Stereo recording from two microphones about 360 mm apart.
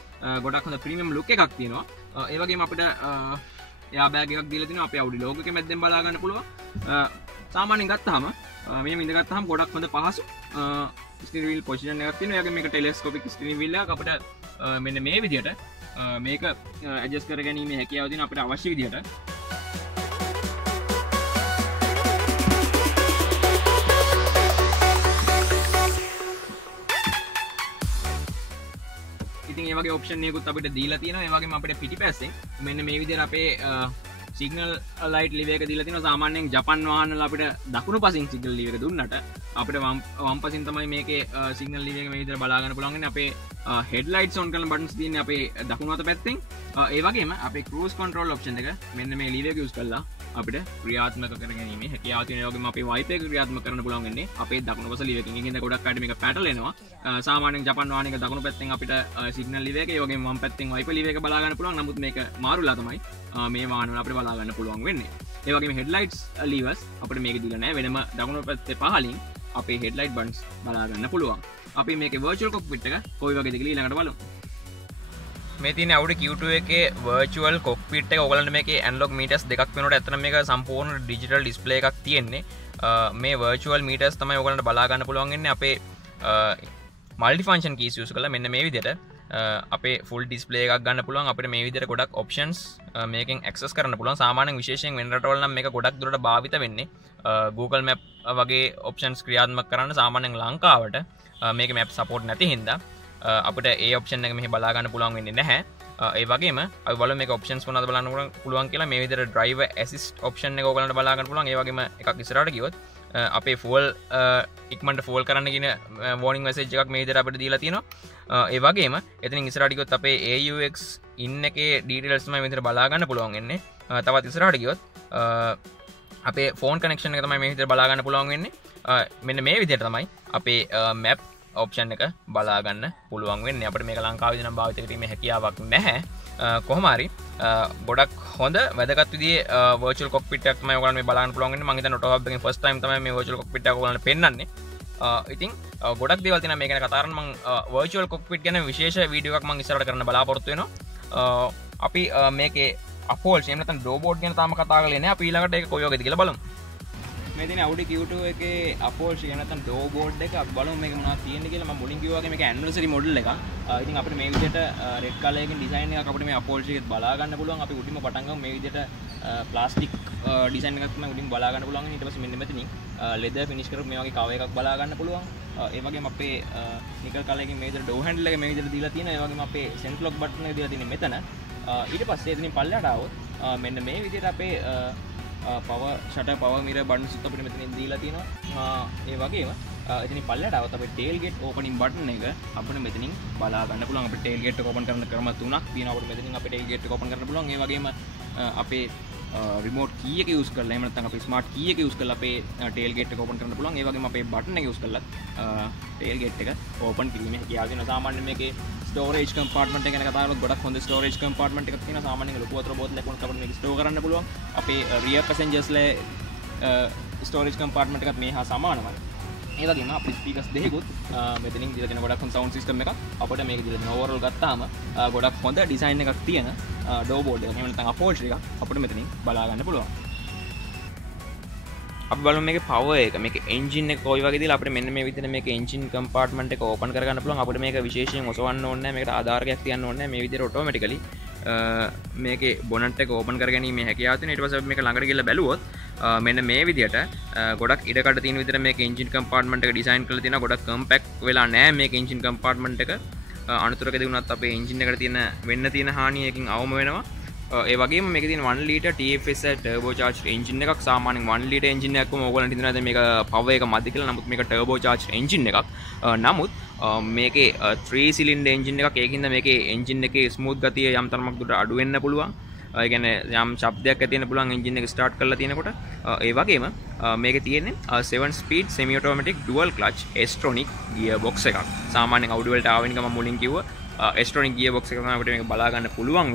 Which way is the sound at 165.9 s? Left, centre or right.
Centre.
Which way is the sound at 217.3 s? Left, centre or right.
Centre.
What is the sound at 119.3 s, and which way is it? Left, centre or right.
Speech, centre.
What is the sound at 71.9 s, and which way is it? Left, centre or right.
Speech, right.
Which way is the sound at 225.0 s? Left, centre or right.
Centre.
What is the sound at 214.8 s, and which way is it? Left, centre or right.
Speech, centre.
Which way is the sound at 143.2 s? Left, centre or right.
Centre.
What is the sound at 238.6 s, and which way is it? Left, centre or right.
Speech, centre.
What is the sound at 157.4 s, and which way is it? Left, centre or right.
Speech, centre.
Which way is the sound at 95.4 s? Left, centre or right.
Centre.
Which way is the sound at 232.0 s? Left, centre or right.
Centre.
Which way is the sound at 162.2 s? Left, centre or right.
Centre.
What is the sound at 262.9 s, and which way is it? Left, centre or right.
Speech, centre.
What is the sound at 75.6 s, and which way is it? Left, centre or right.
Speech, centre.